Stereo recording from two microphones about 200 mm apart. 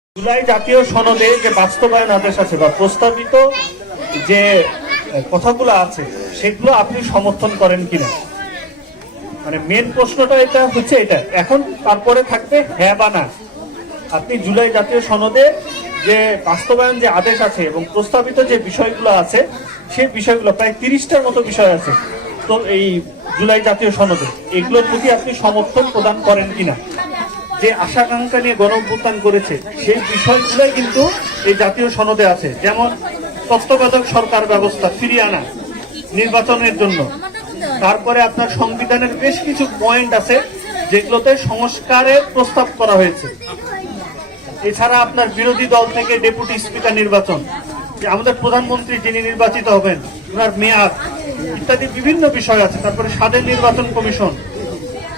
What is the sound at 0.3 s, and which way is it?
Speech, 35° right (ahead or behind).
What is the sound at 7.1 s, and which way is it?
Speech, 30° right (ahead or behind).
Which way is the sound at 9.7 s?
30° right (ahead or behind).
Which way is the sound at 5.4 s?
30° right (ahead or behind).